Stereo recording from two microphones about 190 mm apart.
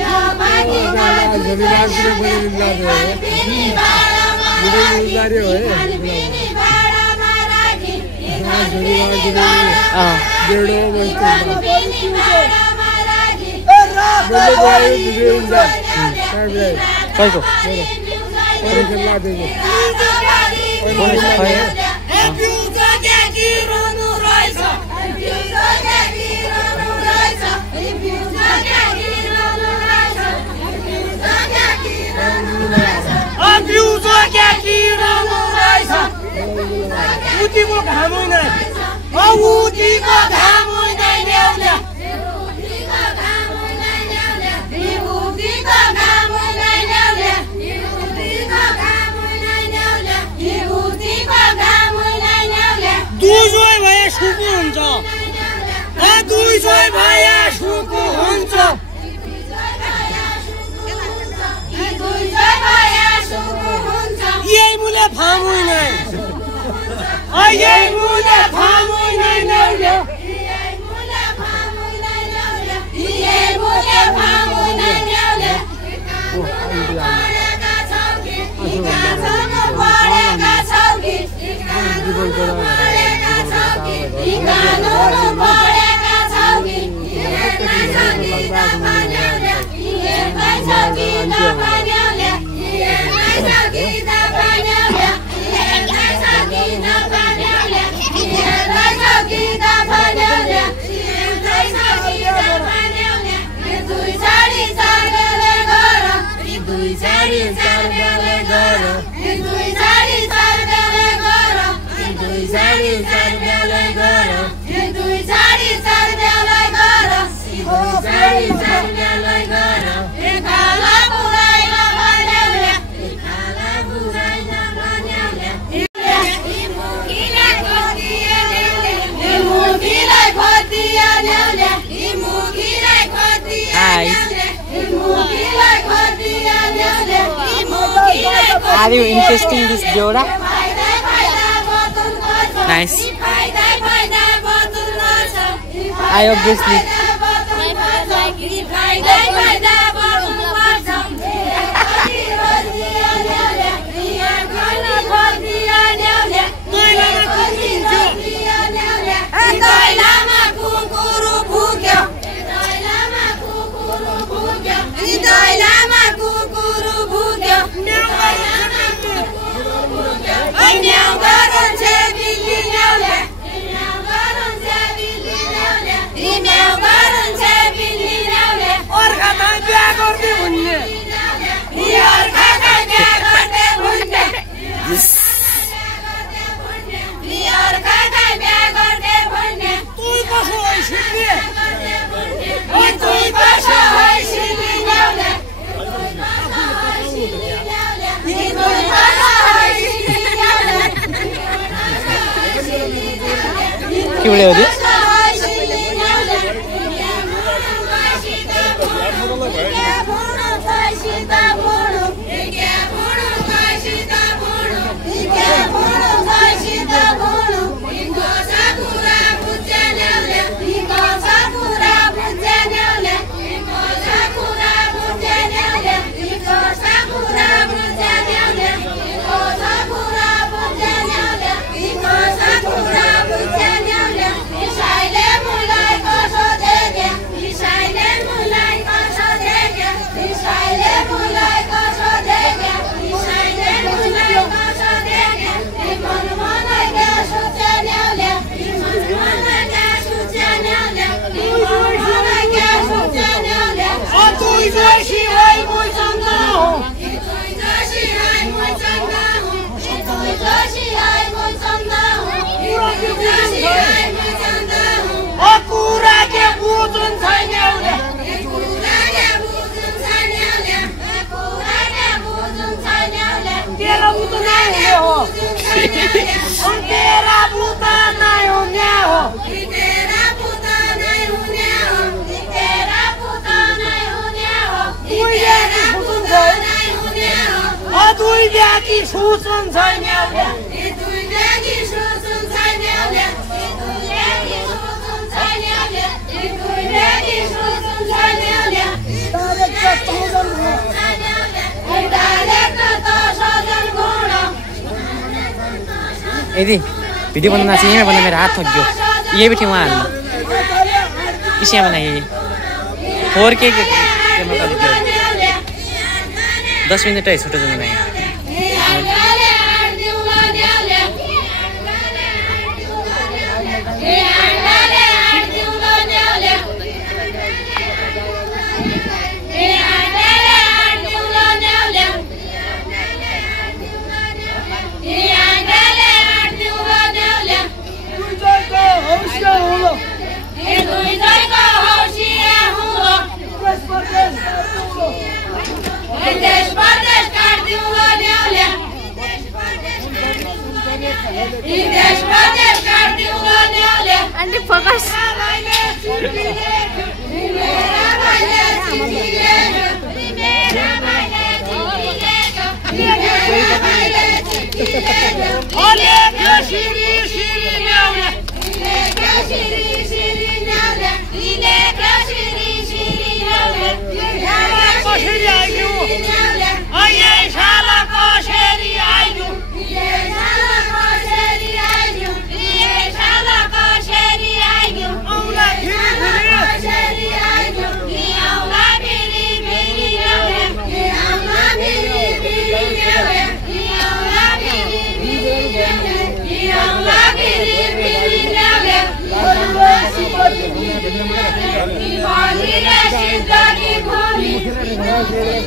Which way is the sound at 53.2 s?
35° left (ahead or behind).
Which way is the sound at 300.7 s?
60° left (ahead or behind).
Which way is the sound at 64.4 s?
35° left (ahead or behind).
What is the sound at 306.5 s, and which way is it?
Speech, 10° right (ahead or behind).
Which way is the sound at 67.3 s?
5° left (ahead or behind).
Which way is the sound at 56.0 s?
45° left (ahead or behind).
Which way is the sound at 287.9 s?
20° left (ahead or behind).